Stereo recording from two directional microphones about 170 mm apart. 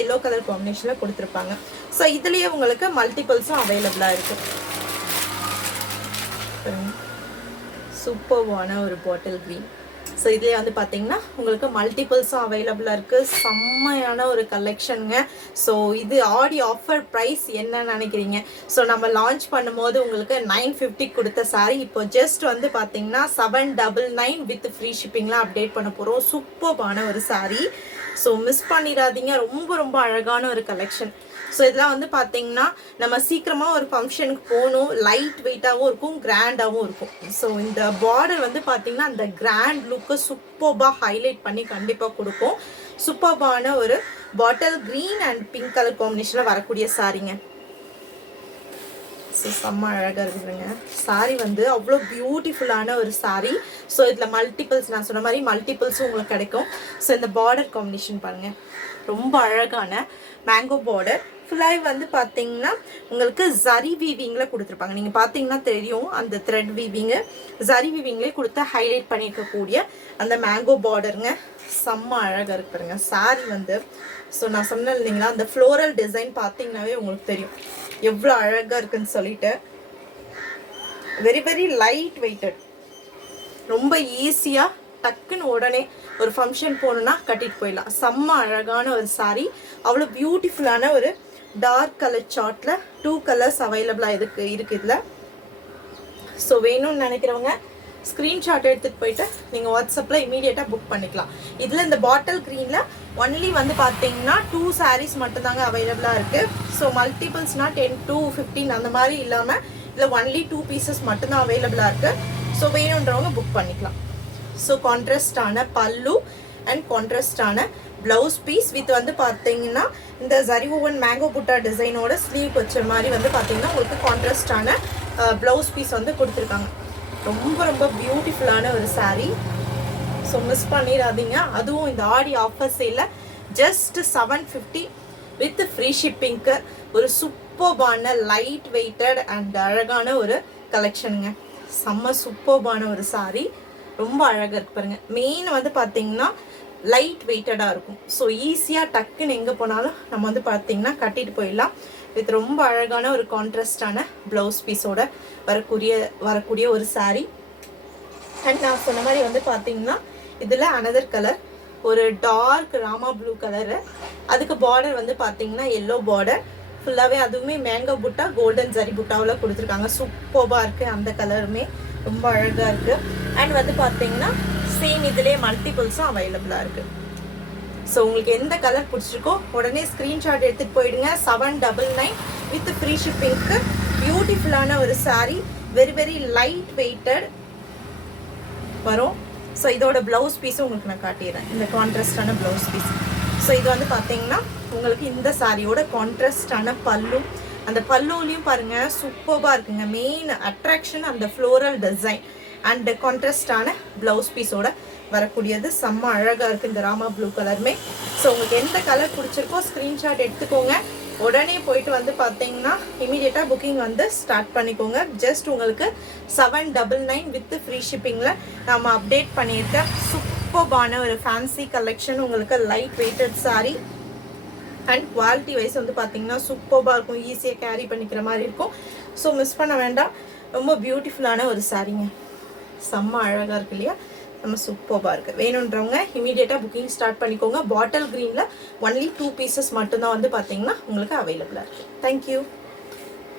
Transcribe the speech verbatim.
Yellow colour காம்பினேஷன்ல கொடுத்திருப்பாங்க. So இதுலயே உங்களுக்கு மல்டிபிள்ஸும் அவைலபிளா இருக்கு. சூப்பர்வான ஒரு பாட்டில் கிரீன். ஸோ இதுலேயே வந்து பார்த்தீங்கன்னா உங்களுக்கு மல்டிபிள்ஸும் அவைலபிளாக இருக்குது. செம்மையான ஒரு கலெக்ஷனுங்க. ஸோ இது ஆடி ஆஃபர் ப்ரைஸ் என்னன்னு நினைக்கிறீங்க? ஸோ நம்ம லான்ச் பண்ணும்போது உங்களுக்கு நைன் ஃபிஃப்டி கொடுத்த சாரீ இப்போ ஜஸ்ட் வந்து பார்த்தீங்கன்னா seven double nine with free ஷிப்பிங்லாம் update பண்ண போகிறோம். சூப்பர்வான ஒரு சாரீ. ஸோ மிஸ் பண்ணிடாதீங்க. ரொம்ப ரொம்ப அழகான ஒரு கலெக்ஷன். ஸோ இதெல்லாம் வந்து பார்த்தீங்கன்னா நம்ம சீக்கிரமாக ஒரு ஃபங்க்ஷனுக்கு போகணும், லைட் வெயிட்டாகவும் இருக்கும், கிராண்டாகவும் இருக்கும். ஸோ இந்த பார்டர் வந்து பார்த்தீங்கன்னா அந்த கிராண்ட் லுக்கை சூப்பர்பாக ஹைலைட் பண்ணி கண்டிப்பாக கொடுக்கும். சூப்பர்பான ஒரு bottle green and pink colour காம்பினேஷனில் வரக்கூடிய சாரீங்க. ஸோ செம்ம அழகாக இருக்குதுங்க. சாரீ வந்து அவ்வளோ பியூட்டிஃபுல்லான ஒரு சாரீ. ஸோ இதில் மல்டிபிள்ஸ் நான் சொன்ன மாதிரி மல்டிபிள்ஸும் உங்களுக்கு கிடைக்கும். ஸோ இந்த பார்டர் காம்பினேஷன் பாருங்கள், ரொம்ப அழகான மேங்கோ பார்டர். ஃபுல்லாக வந்து பார்த்தீங்கன்னா உங்களுக்கு ஜரி வீவிங்கில் கொடுத்துருப்பாங்க. நீங்கள் பார்த்தீங்கன்னா தெரியும் அந்த த்ரெட் வீவிங்கு ஜரி வீவிங்லேயே கொடுத்து ஹைலைட் பண்ணியிருக்கக்கூடிய அந்த மேங்கோ பார்டருங்க. செம்ம அழகாக இருக்கு பாருங்க சாரீ வந்து. ஸோ நான் சொன்னேன் இல்லைங்களா, அந்த ஃப்ளோரல் டிசைன் பார்த்தீங்கன்னாவே உங்களுக்கு தெரியும் எவ்வளோ அழகாக இருக்குன்னு சொல்லிட்டு. வெரி வெரி லைட் வெயிட்டட், ரொம்ப ஈஸியாக டக்குன்னு உடனே ஒரு ஃபங்க்ஷன் போகணுன்னா கட்டிட்டு போயிடலாம். செம்ம அழகான ஒரு சாரீ. அவ்வளோ பியூட்டிஃபுல்லான ஒரு டார்க் கலர் சார்ட்டில் டூ கலர்ஸ் அவைலபிளாக இருக்கு இருக்குது இதில். ஸோ வேணும்னு நினைக்கிறவங்க ஸ்க்ரீன்ஷாட் எடுத்துகிட்டு போயிட்டு நீங்கள் வாட்ஸ்அப்பில் இமீடியட்டாக புக் பண்ணிக்கலாம். இதில் இந்த பாட்டில் க்ரீனில் ஒன்லி வந்து பார்த்தீங்கன்னா டூ சாரீஸ் மட்டும்தாங்க அவைலபிளாக இருக்குது. ஸோ மல்டிபிள்ஸ்னால் டென் டு ஃபிஃப்டீன் அந்த மாதிரி இல்லாமல் இதில் ஒன்லி டூ பீசஸ் மட்டும்தான் அவைலபிளாக இருக்குது. ஸோ வேணுன்றவங்க புக் பண்ணிக்கலாம். ஸோ கான்ட்ராஸ்டான பல்லு அண்ட் கான்ட்ராஸ்டான ப்ளவுஸ் பீஸ் வித் வந்து பார்த்தீங்கன்னா இந்த ஜரி ஓவன் மேங்கோ புட்டா டிசைனோட ஸ்லீவ் வச்ச மாதிரி வந்து பார்த்தீங்கன்னா உங்களுக்கு கான்ட்ராஸ்டான ப்ளவுஸ் பீஸ் வந்து கொடுத்துருக்காங்க. ரொம்ப ரொம்ப பியூட்டிஃபுல்லான ஒரு சாரீ. ஸோ மிஸ் பண்ணிடாதீங்க. அதுவும் இந்த ஆடி offer சேலில் just seven fifty with free ஷிப்பிங்க்கு ஒரு சூப்பர்பான லைட் வெயிட்டட் அண்ட் அழகான ஒரு கலெக்ஷனுங்க. செம்ம சூப்பர்பான ஒரு சாரீ. ரொம்ப அழகாக இருக்கு பாருங்க. மெயின் வந்து பார்த்தீங்கன்னா லைட் வெயிட்டடாக இருக்கும். ஸோ ஈஸியாக டக்குன்னு எங்கே போனாலும் நம்ம வந்து பார்த்தீங்கன்னா கட்டிட்டு போயிடலாம். வித் ரொம்ப அழகான ஒரு கான்ட்ராஸ்டான ப்ளவுஸ் பீஸோட வரக்கூடிய வரக்கூடிய ஒரு சாரீ. அண்ட் நான் சொன்ன மாதிரி வந்து பார்த்தீங்கன்னா இதில் அனதர் கலர் ஒரு டார்க் ராமா ப்ளூ கலரு. அதுக்கு பார்டர் வந்து பார்த்தீங்கன்னா எல்லோ பார்டர். ஃபுல்லாகவே அதுவுமே மேங்கோ புட்டா கோல்டன் ஜரி புட்டாவில் கொடுத்துருக்காங்க. சூப்பராக இருக்குது. அந்த கலருமே ரொம்ப அழகாக இருக்குது. அண்ட் வந்து பார்த்தீங்கன்னா சேம் இதிலே மல்டிபிள்ஸும் அவைலபிளாக இருக்குது. ஸோ உங்களுக்கு எந்த கலர் பிடிச்சிருக்கோ உடனே ஸ்க்ரீன்ஷாட் எடுத்துகிட்டு போயிடுங்க. Seven double nine with free ஷிப்பிங்க்கு பியூட்டிஃபுல்லான ஒரு sari. Very very light weighted வரும். ஸோ இதோட ப்ளவுஸ் பீஸும் உங்களுக்கு நான் காட்டிடுறேன். இந்த கான்ட்ராஸ்டான ப்ளவுஸ் பீஸ். ஸோ இது வந்து பார்த்தீங்கன்னா உங்களுக்கு இந்த சாரியோட கான்ட்ராஸ்டான பல்லு. அந்த பல்லுலையும் பாருங்கள் சூப்பராக இருக்குங்க. மெயின் அட்ராக்ஷன் அந்த ஃப்ளோரல் டிசைன் அண்ட் கான்ட்ராஸ்டான ப்ளவுஸ் பீஸோட வரக்கூடியது. செம்ம அழகாக இருக்குது இந்த ராமா ப்ளூ கலருமே. ஸோ உங்களுக்கு எந்த கலர் பிடிச்சிருக்கோ ஸ்க்ரீன்ஷாட் எடுத்துக்கோங்க. உடனே போயிட்டு வந்து பார்த்தீங்கன்னா இமீடியட்டாக புக்கிங் வந்து ஸ்டார்ட் பண்ணிக்கோங்க. ஜஸ்ட் உங்களுக்கு seven double nine with free ஷிப்பிங்கில் நம்ம அப்டேட் பண்ணியிருக்கேன். சூப்பர்பான ஒரு ஃபேன்சி கலெக்ஷன். உங்களுக்கு light weighted sari and quality wise வந்து பார்த்தீங்கன்னா சூப்பராக இருக்கும். ஈஸியாக கேரி பண்ணிக்கிற மாதிரி இருக்கும். ஸோ மிஸ் பண்ண வேண்டாம். ரொம்ப பியூட்டிஃபுல்லான ஒரு சாரீங்க. செம்ம அழகாக இருக்கு இல்லையா? நம்ம சூப்பராக இருக்குது. வேணுன்றவங்க இமீடியட்டாக புக்கிங் ஸ்டார்ட் பண்ணிக்கோங்க. பாட்டில் க்ரீனில் ஒன்லி டூ பீசஸ் மட்டும்தான் வந்து பார்த்தீங்கன்னா உங்களுக்கு அவைலபிளாக இருக்குது. தேங்க்யூ.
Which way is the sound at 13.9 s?
20° left (ahead or behind).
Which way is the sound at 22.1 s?
15° left (ahead or behind).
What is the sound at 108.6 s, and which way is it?
A woman's voice, 20° left (ahead or behind).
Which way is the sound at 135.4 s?
20° left (ahead or behind).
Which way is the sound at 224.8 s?
20° left (ahead or behind).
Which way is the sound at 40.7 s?
15° left (ahead or behind).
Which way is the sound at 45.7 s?
15° left (ahead or behind).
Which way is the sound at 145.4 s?
20° left (ahead or behind).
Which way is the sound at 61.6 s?
10° left (ahead or behind).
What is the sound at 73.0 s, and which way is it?
A woman's voice, 20° left (ahead or behind).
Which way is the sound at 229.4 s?
15° left (ahead or behind).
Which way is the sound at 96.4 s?
15° left (ahead or behind).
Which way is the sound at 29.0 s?
15° left (ahead or behind).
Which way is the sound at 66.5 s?
15° left (ahead or behind).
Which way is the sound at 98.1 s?
20° left (ahead or behind).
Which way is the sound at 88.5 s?
20° left (ahead or behind).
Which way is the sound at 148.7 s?
20° left (ahead or behind).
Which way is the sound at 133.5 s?
15° left (ahead or behind).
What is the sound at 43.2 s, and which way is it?
A woman's voice, 20° left (ahead or behind).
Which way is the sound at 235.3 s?
20° left (ahead or behind).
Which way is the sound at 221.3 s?
10° left (ahead or behind).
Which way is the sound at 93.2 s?
15° left (ahead or behind).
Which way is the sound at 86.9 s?
20° left (ahead or behind).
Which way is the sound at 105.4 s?
20° left (ahead or behind).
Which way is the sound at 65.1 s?
15° left (ahead or behind).